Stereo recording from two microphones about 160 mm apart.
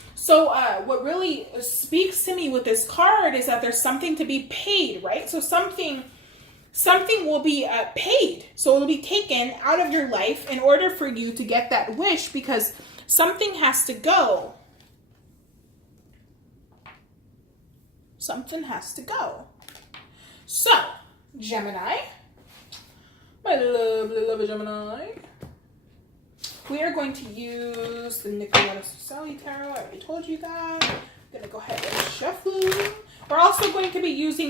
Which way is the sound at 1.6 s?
40° right (ahead or behind).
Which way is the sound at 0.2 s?
40° right (ahead or behind).